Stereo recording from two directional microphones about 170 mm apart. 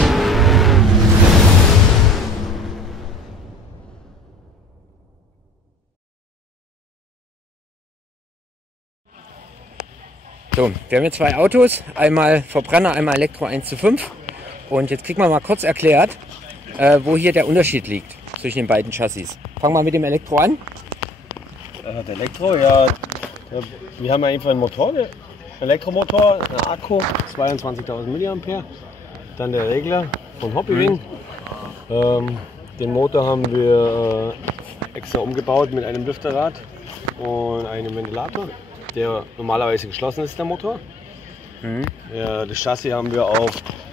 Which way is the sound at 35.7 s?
20° left (ahead or behind).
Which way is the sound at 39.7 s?
15° left (ahead or behind).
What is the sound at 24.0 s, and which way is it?
Speech, 30° left (ahead or behind).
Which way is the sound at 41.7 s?
10° left (ahead or behind).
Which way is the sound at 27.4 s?
20° left (ahead or behind).